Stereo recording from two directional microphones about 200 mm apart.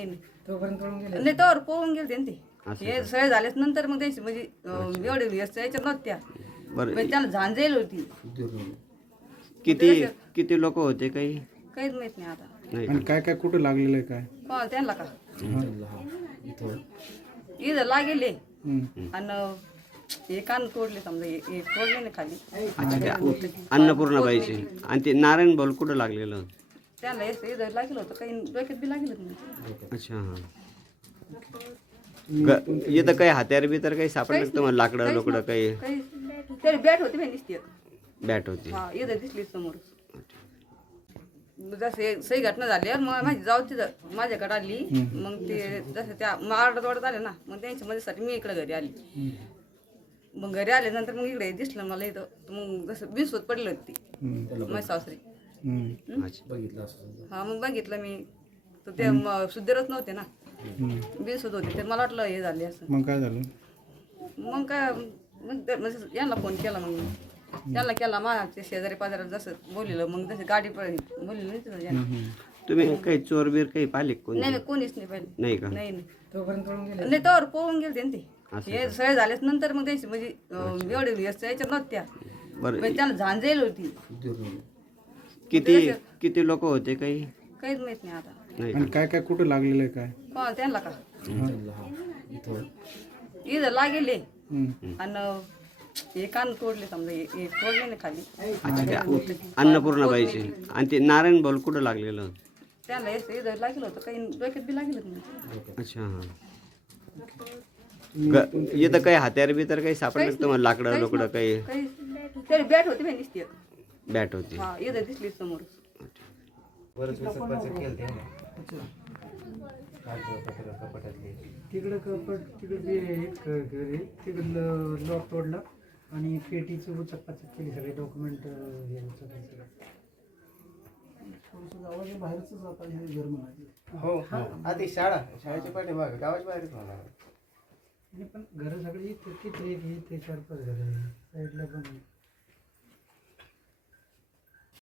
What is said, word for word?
नाही तर पोहून गेले ते हे सगळे झाल्याच नंतर मग द्यायची म्हणजे एवढे याच्यात नव्हत्या त्याला झांजेल होती. किती किती लोक होते काही काहीच माहित नाही आता. काय काय कुठे लागलेलं आहे काय कोण त्यांना का इथं लागेले आणि हे कान तोडले समजा हे तोडले ना खाली अन्नपूर्णाबाईचे. आणि ते नारायण बॉल कुठं लागलेलं त्याला इथं लागलं होतं काही डोक्यात बी लागलं नाही. अच्छा हां इथं काही हत्यार बी तर काही सापडलं तुम्हाला लाकडं लोकडं काही तरी बॅट होती दिसते बॅट होती इथं दिसली समोर. जसे सही घटना झाल्यावर मग माझी जाऊ तिथं माझ्याकडे आली मग ते जसं त्या मारडत वाढत आले ना मग त्यांच्या मध्येसाठी मी इकडे घरी आली. मग घरी आल्यानंतर मग इकडे दिसलं मला इथं मग जसं बिनसोत पडलं होती माझी सासरी. हा मग बघितलं मी तर ते शुद्धरच नव्हते ना बिनसोत होते ते मला वाटलं हे झाले असं. मग काय झालं मग काय मग यांना फोन केला मग त्यांना केला माझ्या शेजारी पाजारात जसं बोललेलं मग जसं गाडी बोललेलं नाही. तुम्ही काही चोर बीर काही पाहिले नाही कोणीच नाही पाहिले नाही का नाही नाही तर पोहून गेले ते हे सगळे झाल्याच नंतर मग द्यायची म्हणजे एवढे याच्यात नव्हत्या त्याला झांजेल होती. किती किती लोक होते काही काहीच माहित नाही आता. काय काय कुठे लागलेलं आहे काय कोण त्यांना का इथं लागेले आणि हे कान तोडले समजा हे तोडले ना खाली अन्नपूर्णाबाईचे. आणि ते नारायण बॉल कुठं लागलेलं त्याला इथं लागलं होतं काही डोक्यात बी लागलं नाही. अच्छा हां इथं काही हत्यार बी तर काही सापडलं तुम्हाला लाकडं लोकडं काही तरी बॅट होती दिसते बॅट होती इथं दिसली समोर. तिकडं कपट तिकडे एक घरी तिकडलं लॉक तोडला आणि पेटीचं उचकपाचक केली सगळे डॉक्युमेंट हे सगळं बाहेरच जाता हे घर म्हणायचं. हो आधी शाळा शाळेच्या पाठीमागे गावाच्या बाहेरच होणार पण घरं सगळी किती एक हे ते चार पाच घर साईडला पण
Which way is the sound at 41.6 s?
Centre (ahead or behind).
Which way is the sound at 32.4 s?
Centre (ahead or behind).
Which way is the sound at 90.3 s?
Centre (ahead or behind).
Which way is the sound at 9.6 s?
5° left (ahead or behind).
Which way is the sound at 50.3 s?
Centre (ahead or behind).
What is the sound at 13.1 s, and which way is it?
Speech, 45° right (ahead or behind).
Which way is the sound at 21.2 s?
Centre (ahead or behind).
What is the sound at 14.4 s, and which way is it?
A woman's voice, centre (ahead or behind).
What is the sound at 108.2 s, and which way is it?
A woman's voice, centre (ahead or behind).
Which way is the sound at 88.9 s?
45° right (ahead or behind).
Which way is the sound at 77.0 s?
Centre (ahead or behind).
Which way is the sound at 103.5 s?
5° left (ahead or behind).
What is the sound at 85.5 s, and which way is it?
Speech, 5° left (ahead or behind).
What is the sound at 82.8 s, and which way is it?
A man's voice, centre (ahead or behind).